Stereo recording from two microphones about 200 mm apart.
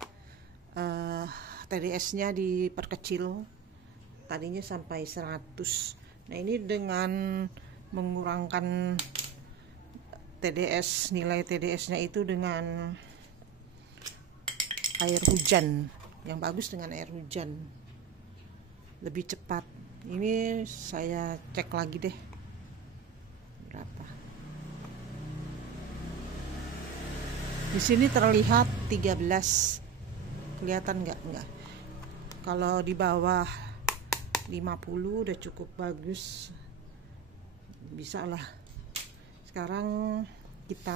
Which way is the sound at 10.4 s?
60° right (ahead or behind).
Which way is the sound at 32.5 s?
60° right (ahead or behind).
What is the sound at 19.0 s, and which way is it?
Speech, 40° right (ahead or behind).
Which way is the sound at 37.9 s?
60° right (ahead or behind).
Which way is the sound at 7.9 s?
60° right (ahead or behind).